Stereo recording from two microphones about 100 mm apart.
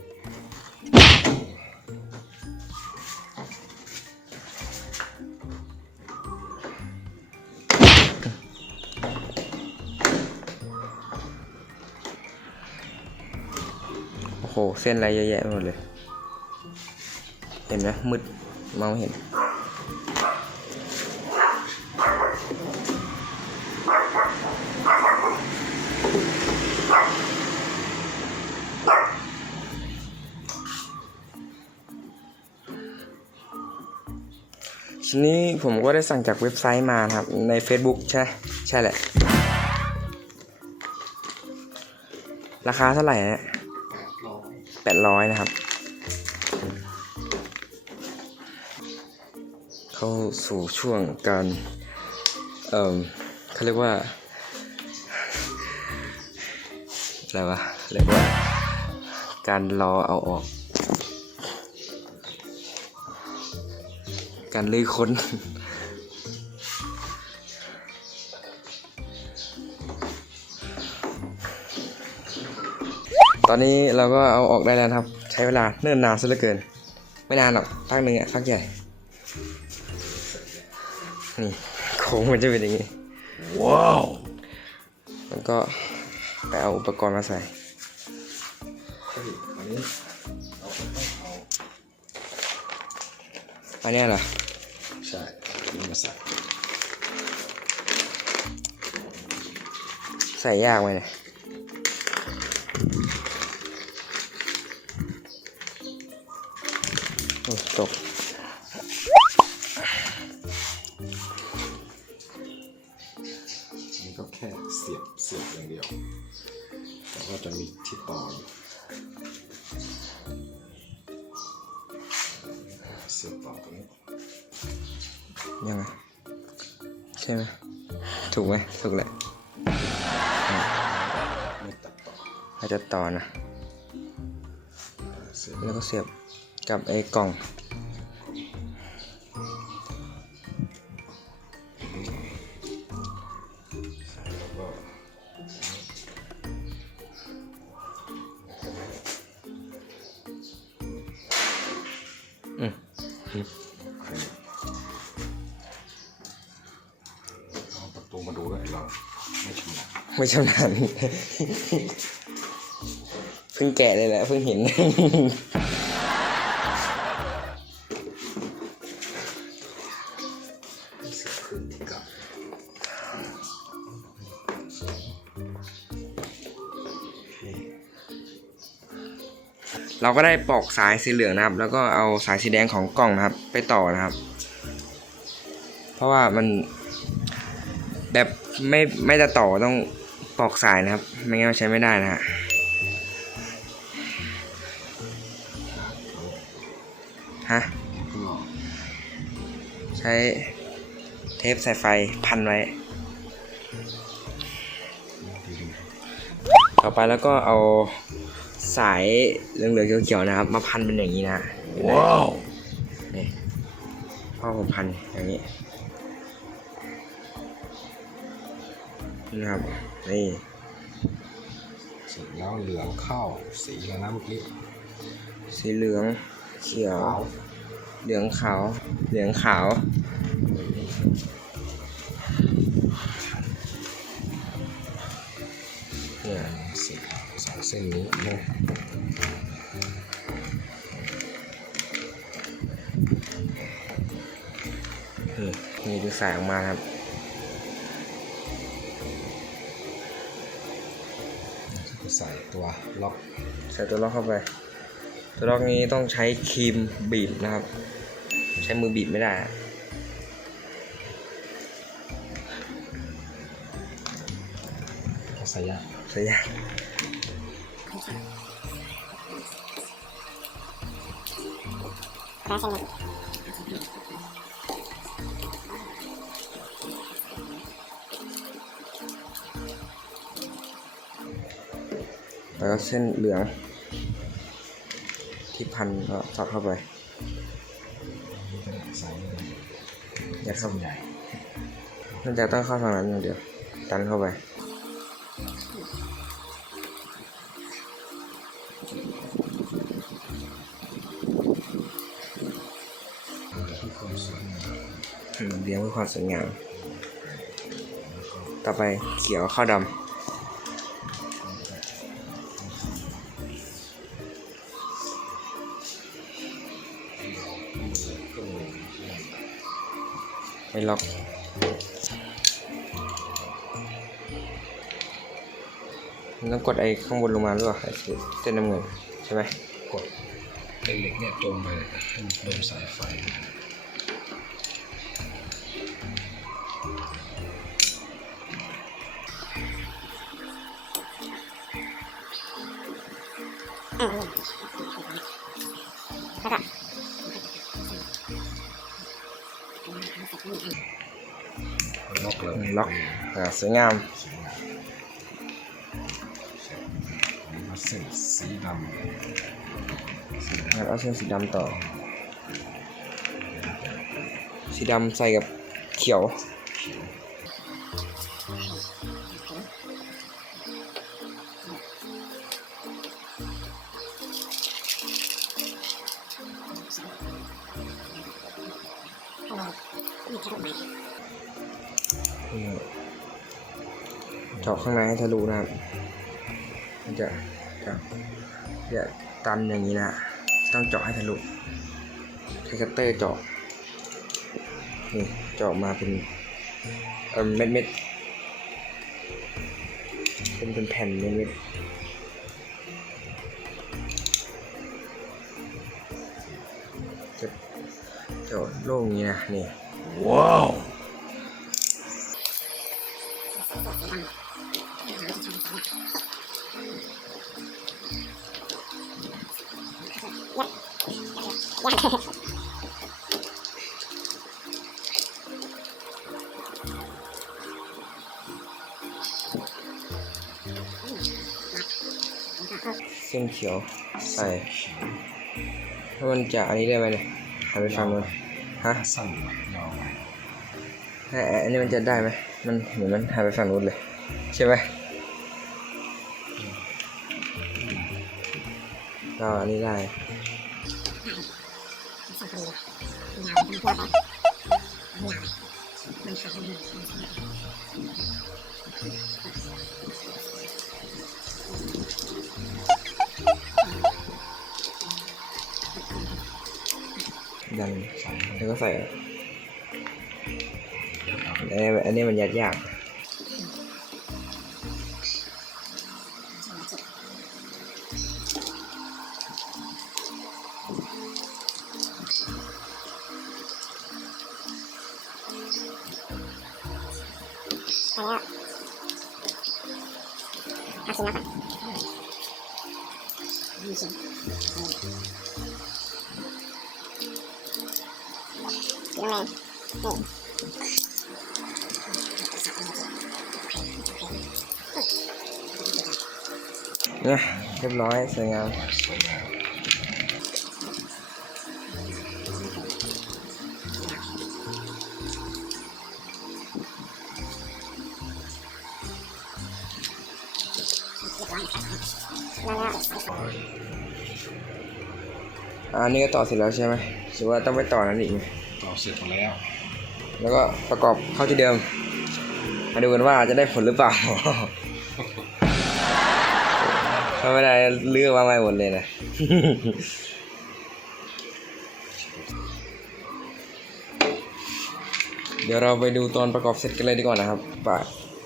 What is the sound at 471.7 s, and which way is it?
Speech, 30° left (ahead or behind).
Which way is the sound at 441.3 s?
15° left (ahead or behind).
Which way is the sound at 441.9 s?
5° left (ahead or behind).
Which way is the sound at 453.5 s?
Centre (ahead or behind).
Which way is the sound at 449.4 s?
15° left (ahead or behind).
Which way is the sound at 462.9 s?
Centre (ahead or behind).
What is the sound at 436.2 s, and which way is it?
Speech, 65° left (ahead or behind).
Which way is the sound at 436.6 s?
50° left (ahead or behind).